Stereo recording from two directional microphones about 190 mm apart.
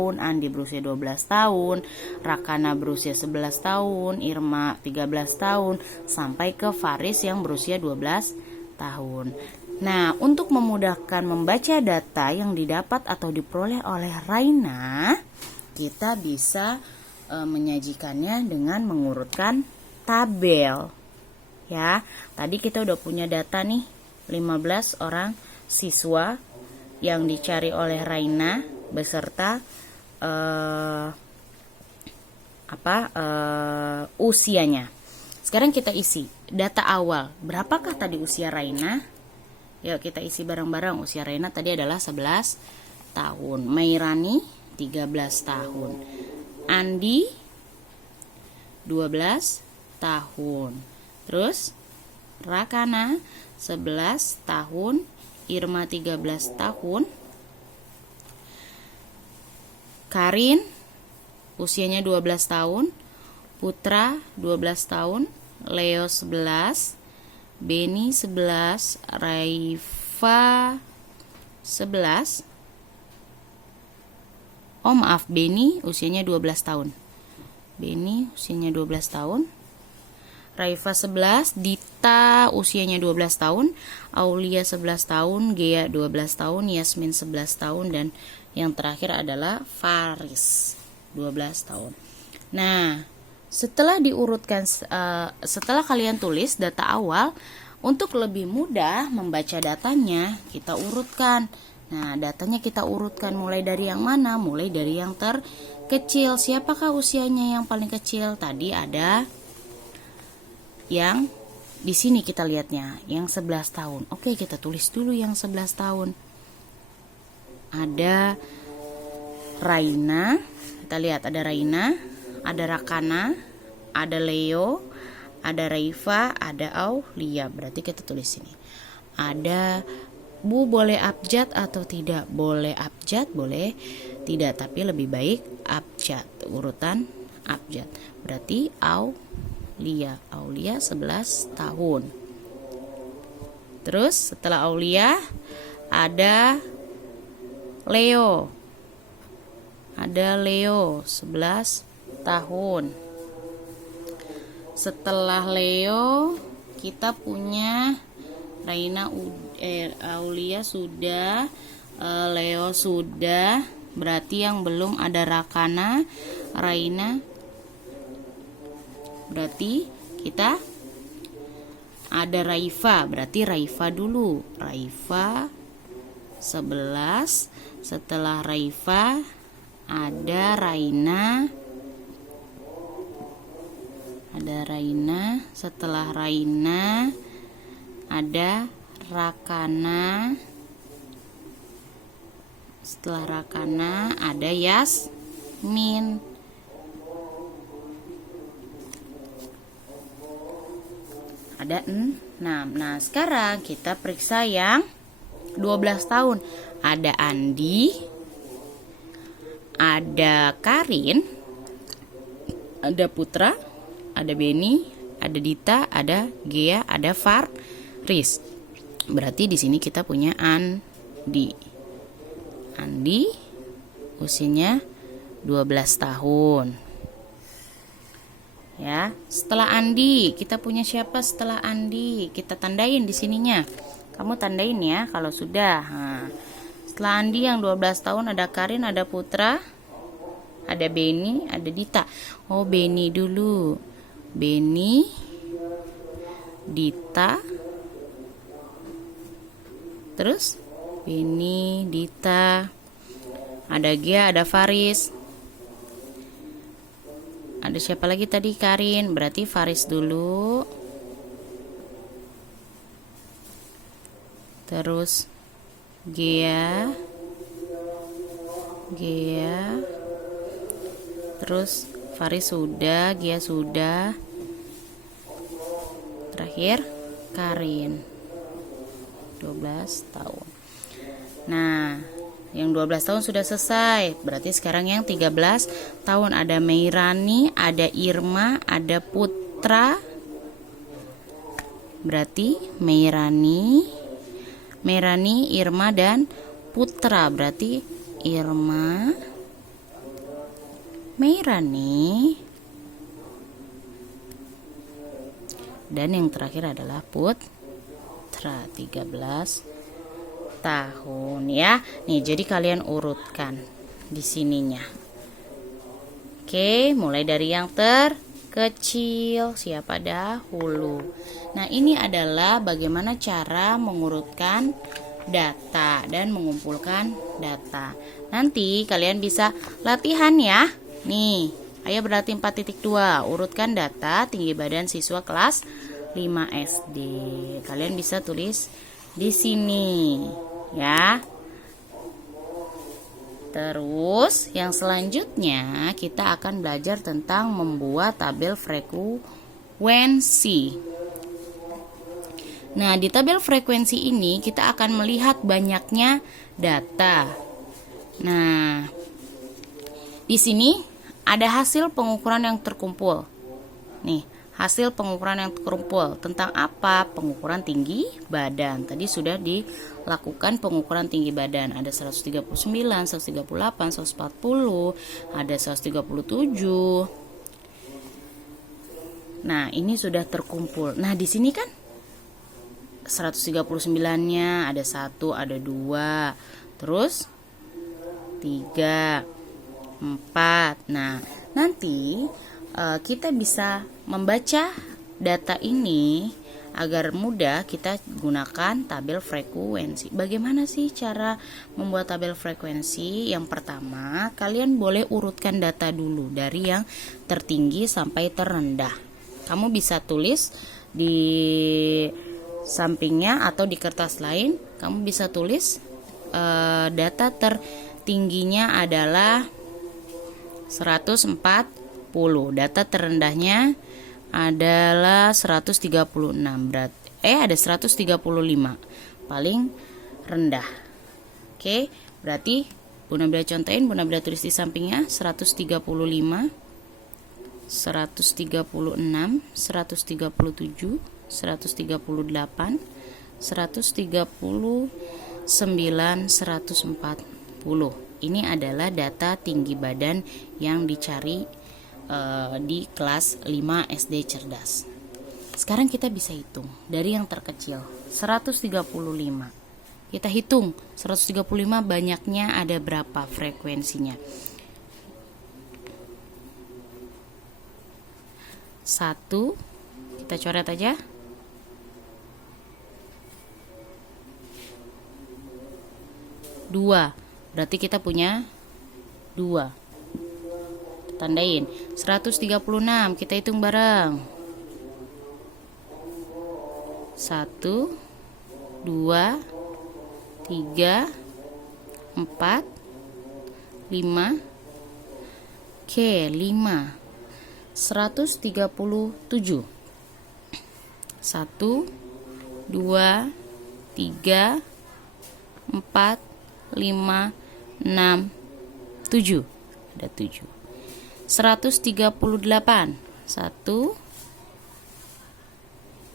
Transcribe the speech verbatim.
Andi berusia dua belas tahun, Rakana berusia sebelas tahun, Irma tiga belas tahun, sampai ke Faris yang berusia dua belas tahun. Nah, untuk memudahkan membaca data yang didapat atau diperoleh oleh Raina, kita bisa e, menyajikannya dengan mengurutkan tabel. Ya, tadi kita udah punya data nih, lima belas orang siswa yang dicari oleh Raina beserta Uh, apa uh, usianya. Sekarang kita isi data awal. Berapakah tadi usia Raina? Yuk kita isi bareng-bareng. Usia Raina tadi adalah sebelas tahun. Mairani tiga belas tahun. Andi dua belas tahun. Terus Rakana sebelas tahun. Irma tiga belas tahun. Karin usianya dua belas tahun, Putra dua belas tahun, Leo sebelas, Beni sebelas, Raifa sebelas. Oh maaf, Beni usianya dua belas tahun. Beni usianya dua belas tahun. Raifa sebelas, Dita usianya dua belas tahun, Aulia sebelas tahun, Gea dua belas tahun, Yasmin sebelas tahun, dan yang terakhir adalah Faris dua belas tahun. Nah, setelah diurutkan, uh, setelah kalian tulis data awal, untuk lebih mudah membaca datanya, kita urutkan. Nah, datanya kita urutkan mulai dari yang mana? Mulai dari yang terkecil. Siapakah usianya yang paling kecil? Tadi ada yang di sini kita lihatnya, yang sebelas tahun. Oke, kita tulis dulu yang sebelas tahun. Ada Raina, kita lihat ada Raina, ada Rakana, ada Leo, ada Raifa, ada Aulia. Berarti kita tulis sini. Ada Bu, boleh abjad atau tidak? Boleh abjad, boleh tidak, tapi lebih baik abjad, urutan abjad. Berarti Aulia, Aulia sebelas tahun. Terus setelah Aulia ada Leo. Ada Leo sebelas tahun. Setelah Leo kita punya Raina, eh, Aulia sudah, eh, Leo sudah. Berarti yang belum ada Rakana, Raina. Berarti kita ada Raifa. Berarti Raifa dulu. Raifa sebelas. Setelah Raifa ada Raina. Ada Raina. Setelah Raina ada Rakana. Setelah Rakana ada Yasmin. Ada enam. Nah, sekarang kita periksa yang dua belas tahun. Ada Andi, ada Karin, ada Putra, ada Beni, ada Dita, ada Gea, ada Faris. Berarti di sini kita punya Andi. Andi usianya dua belas tahun. Ya, setelah Andi kita punya siapa? Setelah Andi kita tandain di sininya. Kamu tandain ya kalau sudah. Nah, setelah Andi yang dua belas tahun ada Karin, ada Putra, ada Beni, ada Dita. Oh, Beni dulu. Beni, Dita. Terus Beni, Dita. Ada Gia, ada Faris. Ada siapa lagi tadi? Karin. Berarti Faris dulu. terus Gea, Gea, terus Faris sudah, Gia sudah, terakhir Karin, dua belas tahun. Nah, yang dua belas tahun sudah selesai. Berarti sekarang yang tiga belas tahun ada Meirani, ada Irma, ada Putra. Berarti Meirani, Meirani, Irma, dan Putra. Berarti Irma, Meirani, dan yang terakhir adalah Putra. Tiga belas tahun ya. Nih, jadi kalian urutkan di sininya. Oke, mulai dari yang terkecil, siapa dahulu. Nah, ini adalah bagaimana cara mengurutkan data dan mengumpulkan data. Nanti kalian bisa latihan ya. Nih, ayo berlatih empat titik dua, urutkan data tinggi badan siswa kelas lima S D. Kalian bisa tulis di sini ya. Terus yang selanjutnya kita akan belajar tentang membuat tabel frekuensi. Nah, di tabel frekuensi ini kita akan melihat banyaknya data. Nah, di sini ada hasil pengukuran yang terkumpul. Nih, hasil pengukuran yang terkumpul tentang apa? Pengukuran tinggi badan. Tadi sudah dilakukan pengukuran tinggi badan. Ada seratus tiga puluh sembilan, seratus tiga puluh delapan, seratus empat puluh, ada seratus tiga puluh tujuh. Nah, ini sudah terkumpul. Nah, di sini kan seratus tiga puluh sembilan-nya ada satu, ada dua, terus tiga, empat. Nah, nanti uh, kita bisa membaca data ini agar mudah. Kita gunakan tabel frekuensi. Bagaimana sih cara membuat tabel frekuensi? Yang pertama, kalian boleh urutkan data dulu dari yang tertinggi sampai terendah. Kamu bisa tulis di sampingnya atau di kertas lain, kamu bisa tulis uh, data tertingginya adalah seratus empat puluh, data terendahnya adalah seratus tiga puluh enam, berarti eh ada seratus tiga puluh lima, paling rendah. Oke, berarti Bu Nabila contohin, Bu Nabila tulis di sampingnya seratus tiga puluh lima, seratus tiga puluh enam, seratus tiga puluh tujuh, seratus tiga puluh delapan, seratus tiga puluh sembilan, seratus empat puluh. Ini adalah data tinggi badan yang dicari uh, di kelas lima S D cerdas. Sekarang kita bisa hitung dari yang terkecil, seratus tiga puluh lima. Kita hitung seratus tiga puluh lima banyaknya ada berapa frekuensinya. Satu, kita coret aja. Dua, berarti kita punya dua. Tandain. Seratus tiga puluh enam, kita hitung bareng. Satu, dua, tiga, empat, lima. Oke, lima. Seratus tiga puluh tujuh. Satu, dua, tiga, empat, lima, enam, tujuh. Ada tujuh. Seratus tiga puluh delapan. Satu,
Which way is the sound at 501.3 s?
45° right (ahead or behind).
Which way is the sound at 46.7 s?
35° right (ahead or behind).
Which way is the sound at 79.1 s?
25° right (ahead or behind).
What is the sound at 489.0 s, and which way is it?
Speech, 45° right (ahead or behind).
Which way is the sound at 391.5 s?
15° right (ahead or behind).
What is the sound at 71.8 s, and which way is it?
A woman's voice, 45° right (ahead or behind).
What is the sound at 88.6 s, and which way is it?
A woman's voice, 30° right (ahead or behind).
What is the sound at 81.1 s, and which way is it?
A woman's voice, 30° right (ahead or behind).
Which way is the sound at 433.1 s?
50° right (ahead or behind).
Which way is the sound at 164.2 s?
30° right (ahead or behind).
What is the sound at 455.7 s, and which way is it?
Speech, 30° right (ahead or behind).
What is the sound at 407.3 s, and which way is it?
A woman's voice, 35° right (ahead or behind).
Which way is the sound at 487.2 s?
45° right (ahead or behind).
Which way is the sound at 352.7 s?
35° right (ahead or behind).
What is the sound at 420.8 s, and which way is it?
A woman's voice, 45° right (ahead or behind).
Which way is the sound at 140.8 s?
45° right (ahead or behind).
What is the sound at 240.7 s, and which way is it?
A woman's voice, 5° right (ahead or behind).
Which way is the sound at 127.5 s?
20° right (ahead or behind).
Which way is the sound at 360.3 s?
25° right (ahead or behind).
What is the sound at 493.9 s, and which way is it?
A woman's voice, 45° right (ahead or behind).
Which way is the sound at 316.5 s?
Centre (ahead or behind).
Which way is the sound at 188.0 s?
35° right (ahead or behind).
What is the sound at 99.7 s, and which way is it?
A woman's voice, 25° right (ahead or behind).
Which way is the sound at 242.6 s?
50° right (ahead or behind).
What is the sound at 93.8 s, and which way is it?
A woman's voice, 20° right (ahead or behind).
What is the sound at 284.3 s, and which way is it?
A woman's voice, 20° right (ahead or behind).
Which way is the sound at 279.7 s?
45° right (ahead or behind).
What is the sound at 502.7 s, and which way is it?
A woman's voice, 45° right (ahead or behind).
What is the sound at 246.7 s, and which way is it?
Speech, 50° right (ahead or behind).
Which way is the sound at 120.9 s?
Centre (ahead or behind).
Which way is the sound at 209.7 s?
45° right (ahead or behind).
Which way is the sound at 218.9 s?
45° right (ahead or behind).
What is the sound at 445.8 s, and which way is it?
Speech, 45° right (ahead or behind).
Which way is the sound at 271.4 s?
50° right (ahead or behind).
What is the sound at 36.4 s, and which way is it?
Speech, centre (ahead or behind).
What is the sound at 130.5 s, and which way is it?
A woman's voice, 45° right (ahead or behind).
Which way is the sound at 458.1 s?
10° right (ahead or behind).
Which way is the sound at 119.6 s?
15° right (ahead or behind).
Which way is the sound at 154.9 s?
15° right (ahead or behind).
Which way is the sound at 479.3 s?
20° right (ahead or behind).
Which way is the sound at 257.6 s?
50° right (ahead or behind).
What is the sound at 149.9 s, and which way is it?
Speech, 45° right (ahead or behind).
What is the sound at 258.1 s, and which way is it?
A woman's voice, 50° right (ahead or behind).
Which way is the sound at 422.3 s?
50° right (ahead or behind).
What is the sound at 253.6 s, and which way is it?
Speech, 50° right (ahead or behind).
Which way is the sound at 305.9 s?
45° right (ahead or behind).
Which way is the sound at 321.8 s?
35° right (ahead or behind).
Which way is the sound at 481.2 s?
25° right (ahead or behind).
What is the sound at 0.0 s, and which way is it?
Speech, 10° left (ahead or behind).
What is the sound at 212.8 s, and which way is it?
A woman's voice, 35° right (ahead or behind).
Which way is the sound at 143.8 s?
45° right (ahead or behind).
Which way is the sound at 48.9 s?
35° right (ahead or behind).